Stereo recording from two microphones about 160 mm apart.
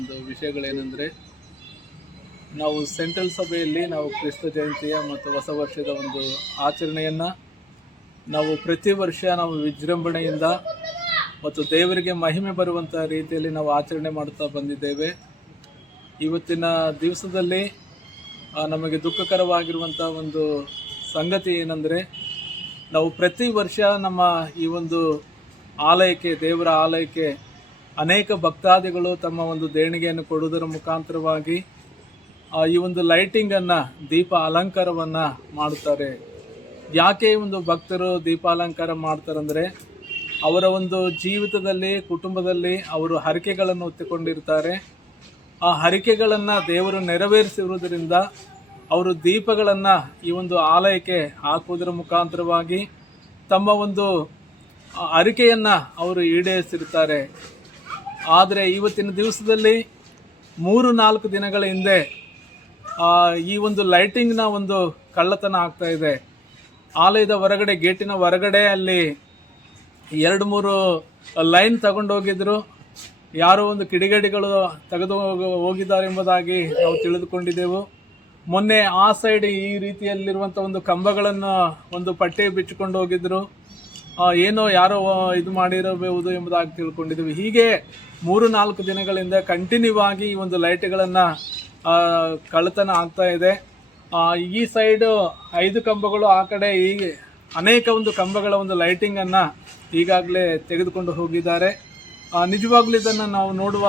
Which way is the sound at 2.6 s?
15° left (ahead or behind).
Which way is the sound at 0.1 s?
15° left (ahead or behind).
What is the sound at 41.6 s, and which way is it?
A man's voice, 15° left (ahead or behind).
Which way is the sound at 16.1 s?
15° left (ahead or behind).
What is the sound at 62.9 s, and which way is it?
Speech, 15° left (ahead or behind).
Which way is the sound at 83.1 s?
10° left (ahead or behind).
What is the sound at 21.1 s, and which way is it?
A man's voice, 15° left (ahead or behind).